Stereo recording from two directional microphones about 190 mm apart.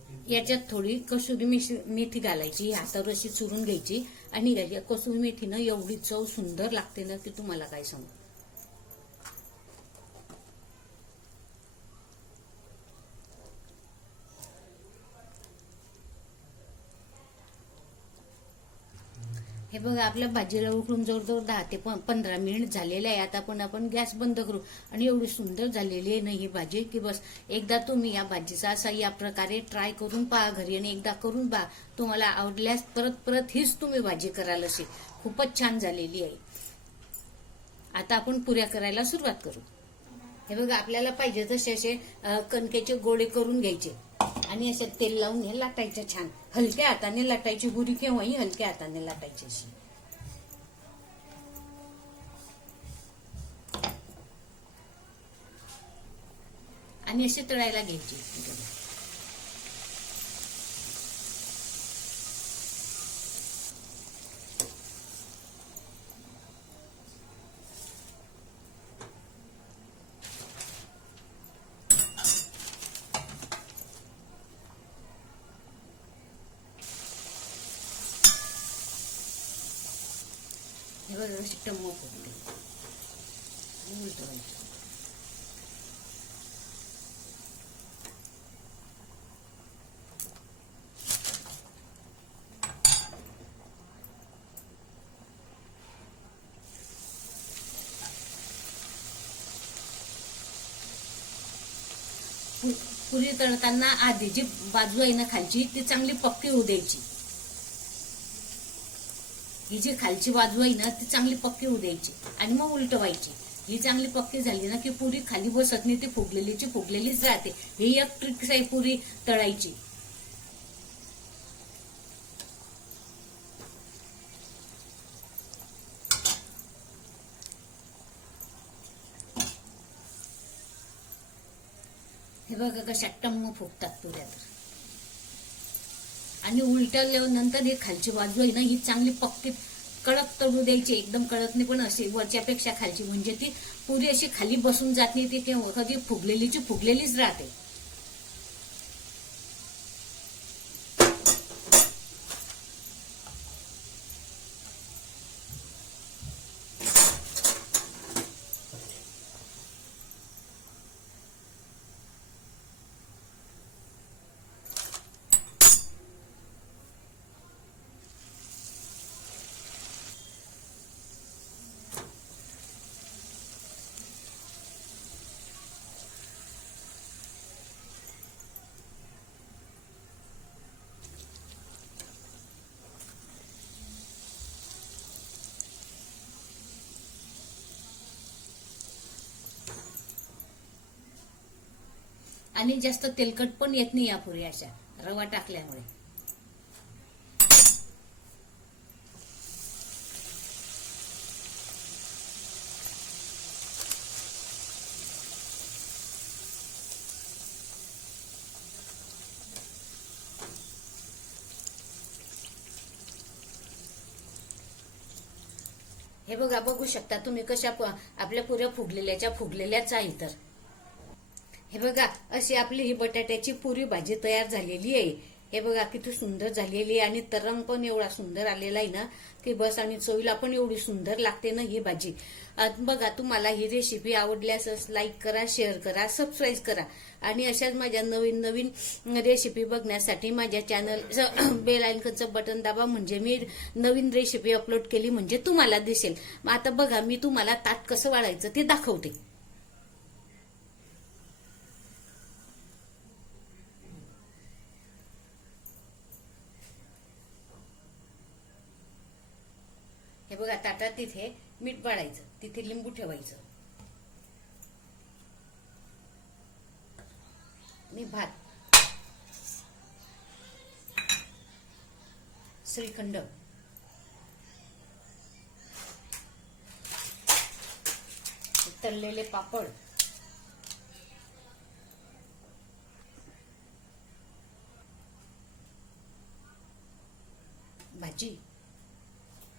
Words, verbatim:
याच्यात थोडी कसुरी मेथी घालायची, हातावर अशी चुरून घ्यायची आणि घ्यायची. कसुरी मेथीनं एवढी चव सुंदर लागते ना की तुम्हाला काय सांगू. हे बघा आपल्या भाजीला उकळून जवळजवळ दहा ते पंधरा मिनिट झालेले आहे. आता पण आपण गॅस बंद करू. आणि एवढी सुंदर झालेली आहे ना ही भाजी की बस एकदा तुम्ही या भाजीचा असा या प्रकारे ट्राय करून पहा घरी आणि एकदा करून पहा. तुम्हाला आवडल्यास परत परत हीच तुम्ही भाजी कराल अशी खूपच छान झालेली आहे. आता आपण पुऱ्या करायला सुरुवात करू. हे बघा आपल्याला पाहिजे तसे असे कणकेचे गोळे करून घ्यायचे आणि असे तेल लावून हे लाटायचं. छान हलक्या हाताने लाटायची. गुरी केव्हाही हलक्या हाताने लाटायची अशी. आणि अशी तळायला घ्यायची. हे बघा अशी टम्म फुटली आणि उलटवायची. पुरी तळताना आधी जी बाजू आहे ना खालची ती चांगली पक्की होऊ द्यायची. ही जी खालची बाजू आहे ना ती चांगली पक्की होऊ द्यायची आणि मग उलटवायची. ही चांगली पक्की झाली ना की पुरी खाली बसत नाही, ती फुगलेलीची फुगलेलीच राहते. ही एक ट्रिक आहे पुरी तळायची. हे बघा कशा टम्म फुगतात पुऱ्या तर. आणि उलटल्यानंतर ही खालची बाजू आहे ना ही चांगली पक्की कडक तळू द्यायची. एकदम कडक नाही पण अशी वरच्यापेक्षा खालची, म्हणजे ती पुरी अशी खाली बसून जात नाही, ती कधी फुगलेलीची फुगलेलीच राहते. आणि जास्त तेलकट पण येत नाही या पुरी अशा रवा टाकल्यामुळे. हे बघा बघू शकता तुम्ही कशा आपल्या पुऱ्या फुगलेल्याच्या फुगलेल्याच आहे. तर हे बघा अशी आपली ही बटाट्याची पुरी भाजी तयार झालेली आहे. हे बघा किती सुंदर झालेली आहे आणि तरंग पण एवढा सुंदर आलेला आहे ना की बस. आणि चवीला पण एवढी सुंदर लागते ना ही भाजी. बघा तुम्हाला ही रेसिपी आवडल्यास लाईक करा, शेअर करा, सबस्क्राईब करा. आणि अशाच माझ्या नवीन नवीन रेसिपी बघण्यासाठी माझ्या चॅनल बेल आयकॉनचं बटन दाबा, म्हणजे मी नवीन रेसिपी अपलोड केली म्हणजे तुम्हाला दिसेल. आता बघा मी तुम्हाला ताट कसं वाढायचं ते दाखवते. हे बघा ताटात तिथे मीठ पाडायचं, तिथे लिंबू ठेवायचं आणि भात, श्रीखंड, तळलेले पापड, भाजी,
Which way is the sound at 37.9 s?
55° left (ahead or behind).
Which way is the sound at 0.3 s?
50° left (ahead or behind).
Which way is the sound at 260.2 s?
55° left (ahead or behind).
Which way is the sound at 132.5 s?
55° left (ahead or behind).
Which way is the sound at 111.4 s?
55° left (ahead or behind).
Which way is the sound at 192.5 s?
55° left (ahead or behind).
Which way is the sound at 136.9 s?
55° left (ahead or behind).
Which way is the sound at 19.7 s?
50° left (ahead or behind).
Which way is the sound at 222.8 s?
45° left (ahead or behind).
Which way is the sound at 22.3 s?
50° left (ahead or behind).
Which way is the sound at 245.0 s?
50° left (ahead or behind).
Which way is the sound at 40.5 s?
50° left (ahead or behind).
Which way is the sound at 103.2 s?
55° left (ahead or behind).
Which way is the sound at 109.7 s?
55° left (ahead or behind).